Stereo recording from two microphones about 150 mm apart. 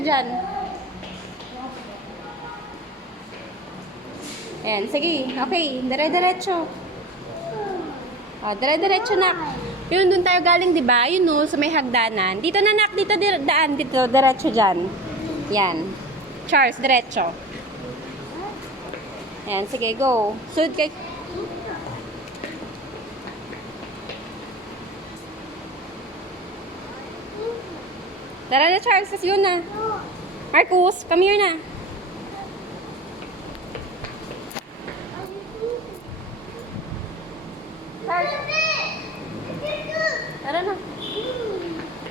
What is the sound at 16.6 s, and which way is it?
A woman's voice, 65° right (ahead or behind).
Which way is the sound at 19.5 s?
20° right (ahead or behind).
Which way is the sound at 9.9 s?
45° right (ahead or behind).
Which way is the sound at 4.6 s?
20° right (ahead or behind).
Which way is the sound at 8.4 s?
25° right (ahead or behind).